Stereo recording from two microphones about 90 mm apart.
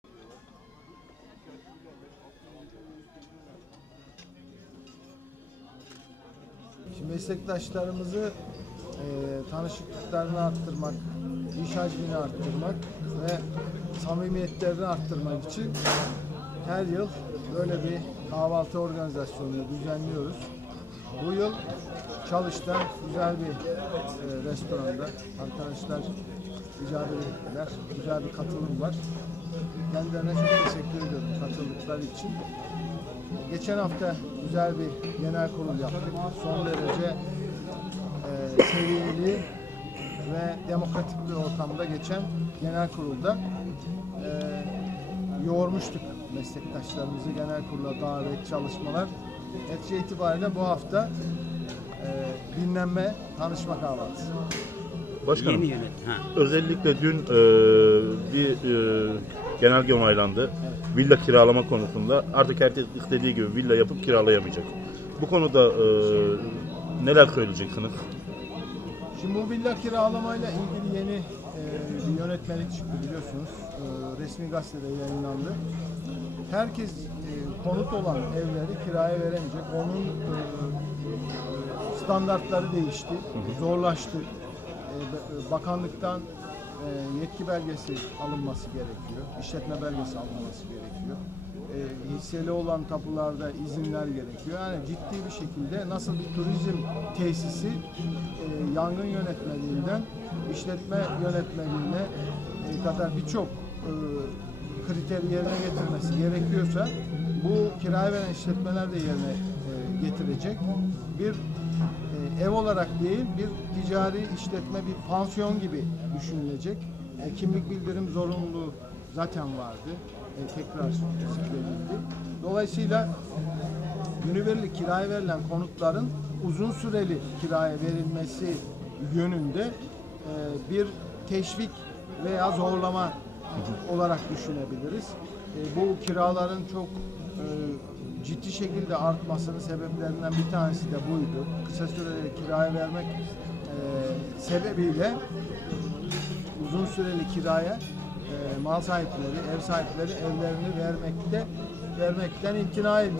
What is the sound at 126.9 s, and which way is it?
A man's voice, 20° right (ahead or behind).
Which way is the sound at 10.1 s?
20° right (ahead or behind).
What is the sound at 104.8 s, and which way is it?
Speech, 20° right (ahead or behind).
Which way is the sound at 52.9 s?
10° right (ahead or behind).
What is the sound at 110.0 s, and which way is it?
Speech, 25° right (ahead or behind).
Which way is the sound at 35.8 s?
25° right (ahead or behind).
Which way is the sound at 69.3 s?
20° right (ahead or behind).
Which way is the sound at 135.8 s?
25° right (ahead or behind).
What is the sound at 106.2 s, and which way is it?
A man's voice, 20° right (ahead or behind).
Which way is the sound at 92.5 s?
15° right (ahead or behind).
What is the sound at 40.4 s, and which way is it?
A man's voice, 15° right (ahead or behind).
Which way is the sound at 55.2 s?
35° right (ahead or behind).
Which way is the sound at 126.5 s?
30° right (ahead or behind).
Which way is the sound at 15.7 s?
25° right (ahead or behind).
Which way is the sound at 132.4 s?
35° right (ahead or behind).